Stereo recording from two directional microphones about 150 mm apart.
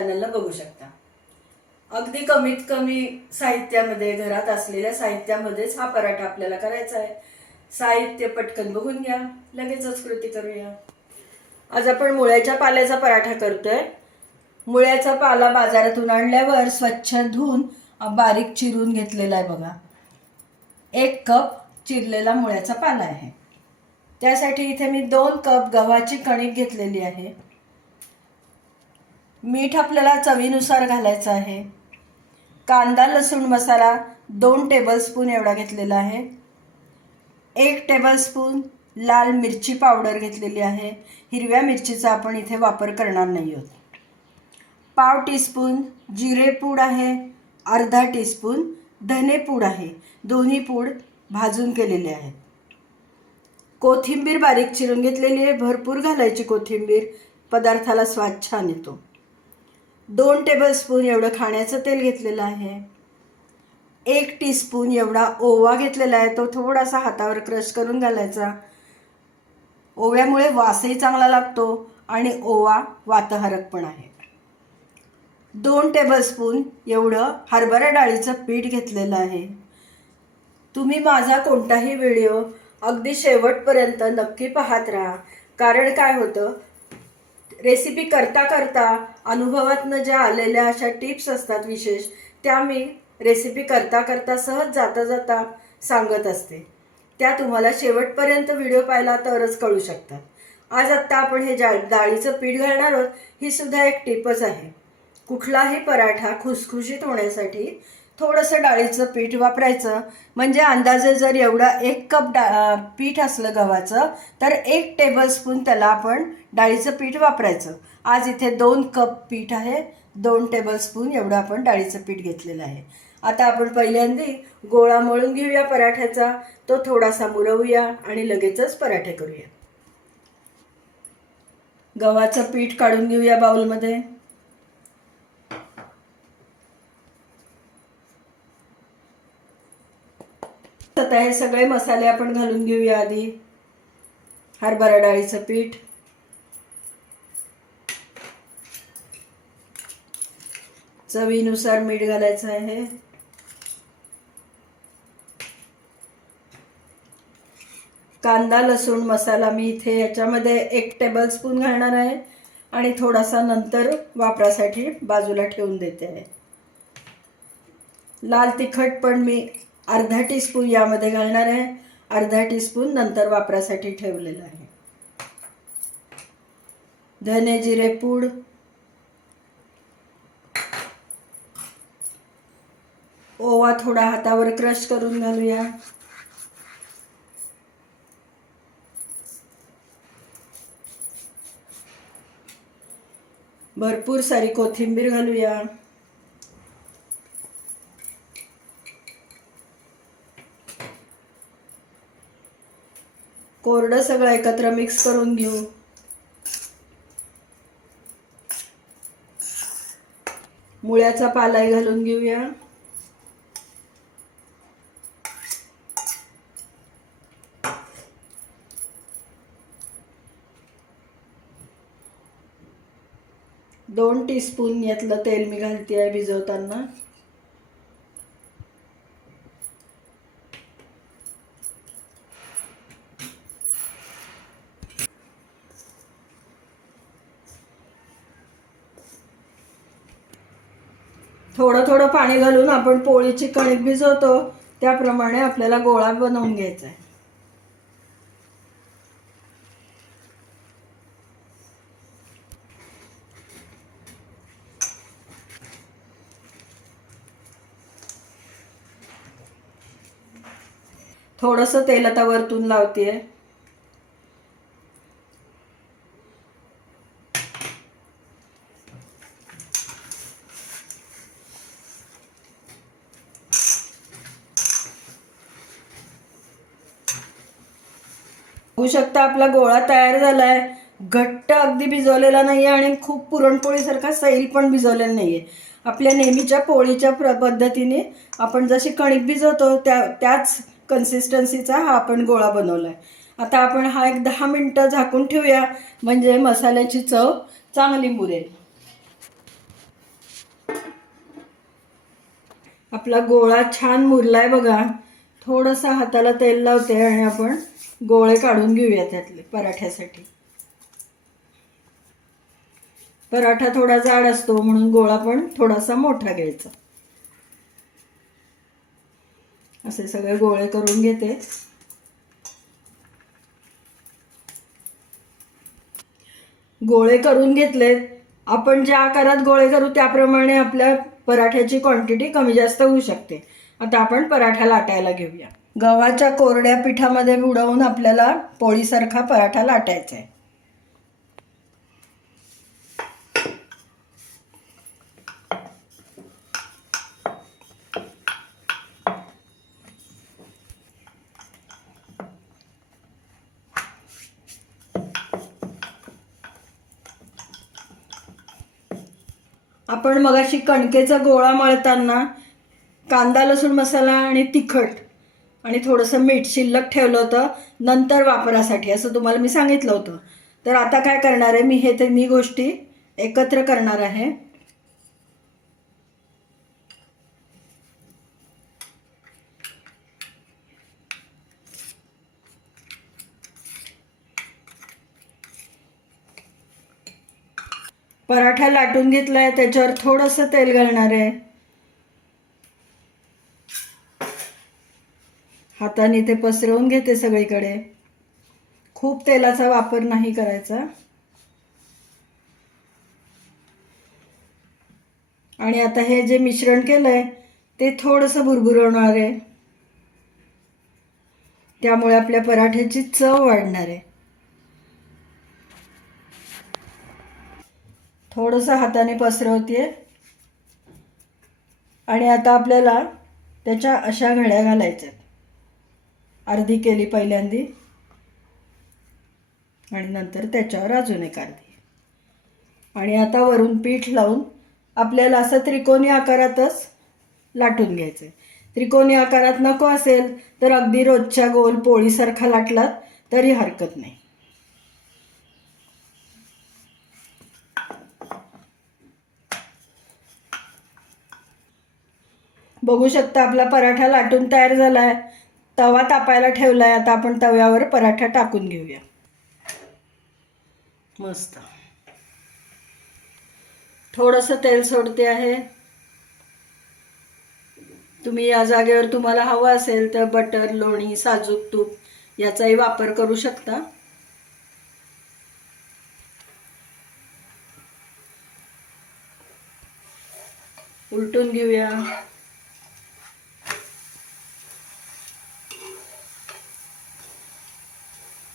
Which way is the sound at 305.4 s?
45° left (ahead or behind).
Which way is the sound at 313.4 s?
60° left (ahead or behind).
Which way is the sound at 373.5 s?
40° left (ahead or behind).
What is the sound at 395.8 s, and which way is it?
Speech, 80° left.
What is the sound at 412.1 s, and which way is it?
Speech, 85° left.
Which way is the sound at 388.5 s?
75° left (ahead or behind).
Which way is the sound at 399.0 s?
70° left (ahead or behind).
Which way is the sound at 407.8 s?
90° left.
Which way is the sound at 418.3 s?
50° left (ahead or behind).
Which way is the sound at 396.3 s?
70° left (ahead or behind).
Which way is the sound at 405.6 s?
80° left.